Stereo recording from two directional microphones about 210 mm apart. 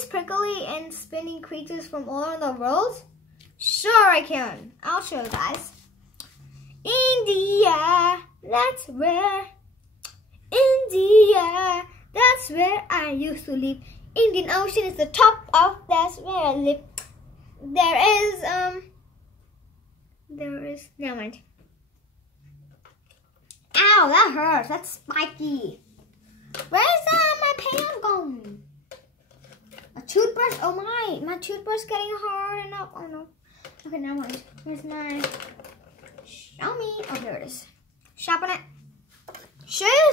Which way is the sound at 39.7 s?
Centre (ahead or behind).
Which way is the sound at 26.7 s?
30° left (ahead or behind).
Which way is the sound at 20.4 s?
10° left (ahead or behind).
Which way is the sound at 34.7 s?
40° left (ahead or behind).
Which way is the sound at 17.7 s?
Centre (ahead or behind).